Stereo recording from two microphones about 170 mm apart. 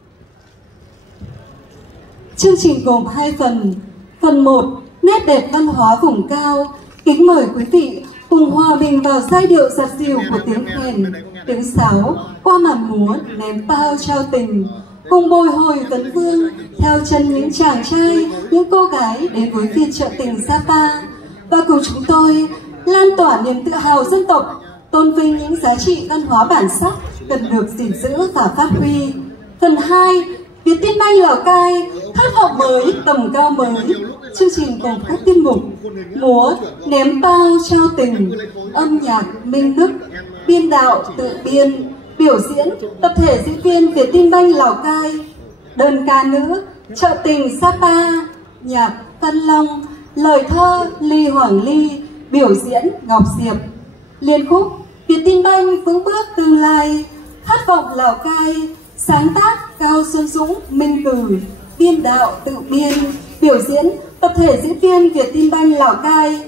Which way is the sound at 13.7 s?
40° left (ahead or behind).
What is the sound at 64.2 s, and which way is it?
Speech, 40° left (ahead or behind).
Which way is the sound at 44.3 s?
40° left (ahead or behind).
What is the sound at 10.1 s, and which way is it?
Speech, 90° left.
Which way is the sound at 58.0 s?
40° left (ahead or behind).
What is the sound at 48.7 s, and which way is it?
A woman's voice, 40° left (ahead or behind).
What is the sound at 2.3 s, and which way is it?
A woman's voice, 40° left (ahead or behind).